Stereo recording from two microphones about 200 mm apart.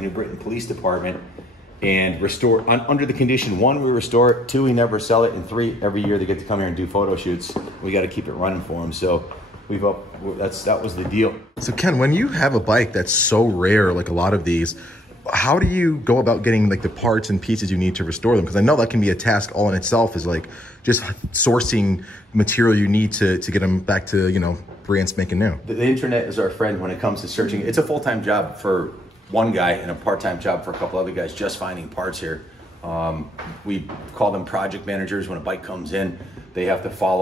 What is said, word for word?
New Britain Police Department and restore un, under the condition: one, we restore it; two, we never sell it; and three, every year they get to come here and do photo shoots. We got to keep it running for them. So we've up. That's that was the deal. So Ken, when you have a bike that's so rare, like a lot of these, how do you go about getting like the parts and pieces you need to restore them? Because I know that can be a task all in itself, is like just sourcing material you need to to get them back to, you know, brand spanking new. The, the internet is our friend when it comes to searching. It's a full-time job for one guy and a part-time job for a couple other guys just finding parts here. Um, we call them project managers. When a bike comes in, they have to follow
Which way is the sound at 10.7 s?
40° left (ahead or behind).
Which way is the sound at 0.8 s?
40° left (ahead or behind).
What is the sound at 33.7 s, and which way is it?
Speech, centre (ahead or behind).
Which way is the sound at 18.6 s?
5° left (ahead or behind).